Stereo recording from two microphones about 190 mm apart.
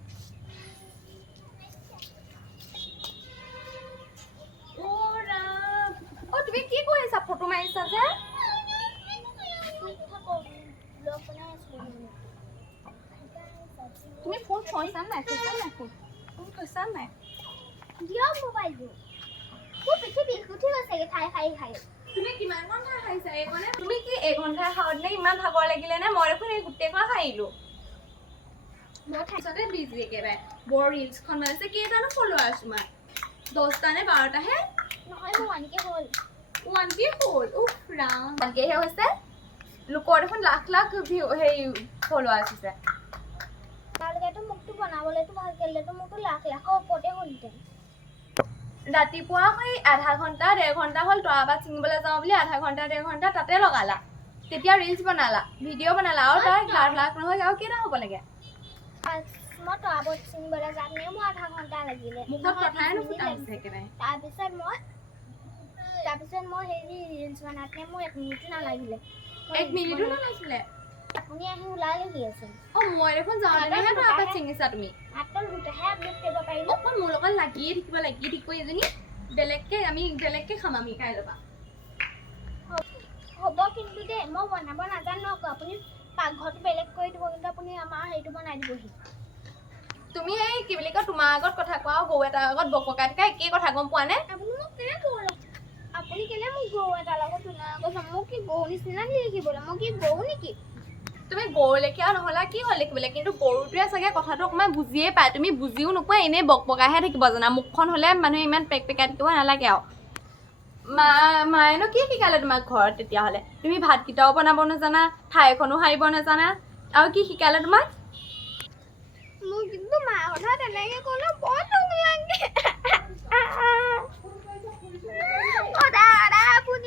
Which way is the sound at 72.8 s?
55° left (ahead or behind).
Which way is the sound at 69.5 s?
50° left (ahead or behind).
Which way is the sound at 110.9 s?
5° right (ahead or behind).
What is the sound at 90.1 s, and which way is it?
A woman's voice, 5° right (ahead or behind).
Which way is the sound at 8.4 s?
30° right (ahead or behind).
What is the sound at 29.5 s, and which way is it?
Speech, 60° left (ahead or behind).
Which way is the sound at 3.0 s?
35° left (ahead or behind).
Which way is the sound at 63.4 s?
55° left (ahead or behind).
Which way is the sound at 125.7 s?
Centre (ahead or behind).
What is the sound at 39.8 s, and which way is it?
A woman's voice, 10° left (ahead or behind).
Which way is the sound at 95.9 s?
5° right (ahead or behind).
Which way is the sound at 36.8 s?
60° left (ahead or behind).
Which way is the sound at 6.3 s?
40° left (ahead or behind).